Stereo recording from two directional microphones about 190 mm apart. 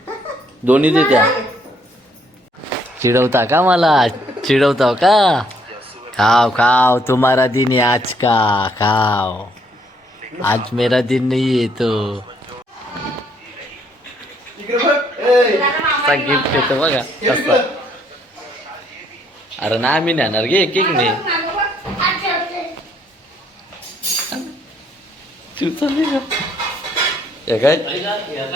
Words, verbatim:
दोन्ही देत्या. चिडवता का मला? चिडवताव का? खाओ खाओ, तुम्हारा दिन है आज का, खाओ. आज मेरा दिन नहीं है तो. गिफ्ट येतो बघा कसं. अरे ना मी नेणार गे एक एक नाही. काय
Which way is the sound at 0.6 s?
10° right (ahead or behind).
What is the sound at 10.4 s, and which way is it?
Speech, 5° left (ahead or behind).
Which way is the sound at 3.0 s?
15° right (ahead or behind).